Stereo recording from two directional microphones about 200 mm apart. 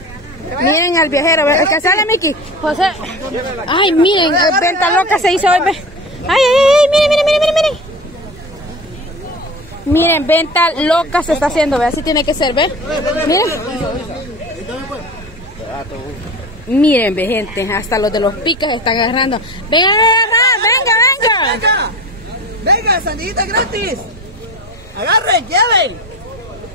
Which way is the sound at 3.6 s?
25° left (ahead or behind).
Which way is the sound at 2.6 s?
Centre (ahead or behind).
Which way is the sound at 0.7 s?
15° left (ahead or behind).